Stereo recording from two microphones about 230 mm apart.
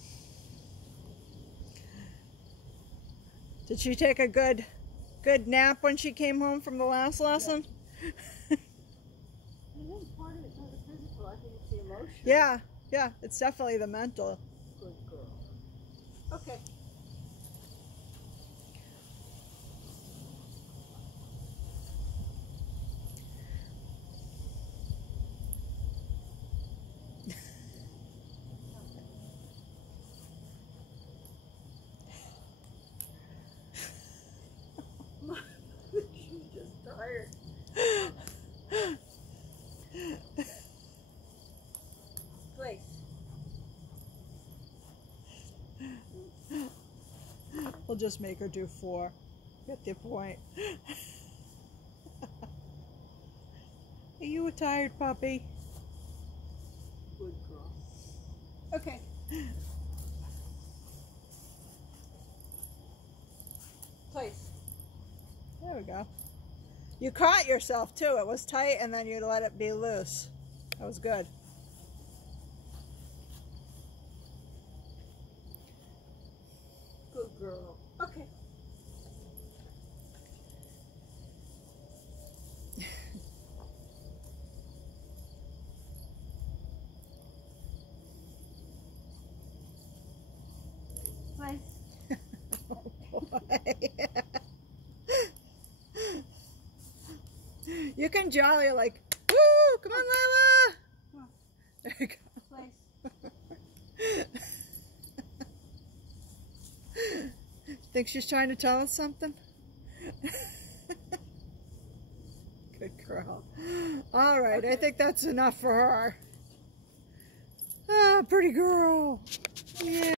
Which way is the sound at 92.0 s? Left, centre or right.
Right.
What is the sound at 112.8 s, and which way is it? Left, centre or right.
Speech, right.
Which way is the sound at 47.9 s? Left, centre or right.
Left.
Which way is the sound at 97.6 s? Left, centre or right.
Right.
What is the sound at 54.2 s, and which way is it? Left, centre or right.
Speech, left.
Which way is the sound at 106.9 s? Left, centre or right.
Right.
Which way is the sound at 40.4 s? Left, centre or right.
Left.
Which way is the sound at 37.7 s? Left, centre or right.
Left.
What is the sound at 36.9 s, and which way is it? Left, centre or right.
Cricket, centre.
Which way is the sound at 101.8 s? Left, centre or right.
Right.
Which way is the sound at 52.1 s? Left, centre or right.
Left.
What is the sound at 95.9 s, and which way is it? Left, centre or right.
Gasp, right.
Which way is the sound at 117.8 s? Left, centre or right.
Right.